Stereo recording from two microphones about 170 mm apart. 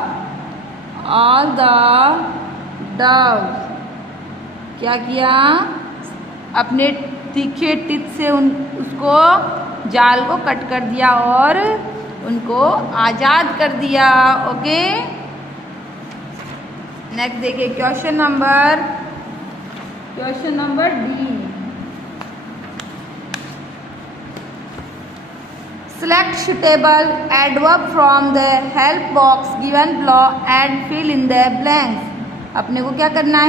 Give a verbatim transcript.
all the doves. क्या किया? अपने तीखे टिप से उन उसको जाल को कट कर दिया और उनको आज़ाद कर दिया. ओके, नेक्स्ट देखिए question number question number D. Select suitable adverb from the help box given below and fill in the blanks. अपने को क्या करना है?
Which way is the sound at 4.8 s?
30° right (ahead or behind).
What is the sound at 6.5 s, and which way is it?
A man's voice, 5° left (ahead or behind).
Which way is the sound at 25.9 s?
15° right (ahead or behind).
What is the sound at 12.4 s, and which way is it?
A woman's voice, centre (ahead or behind).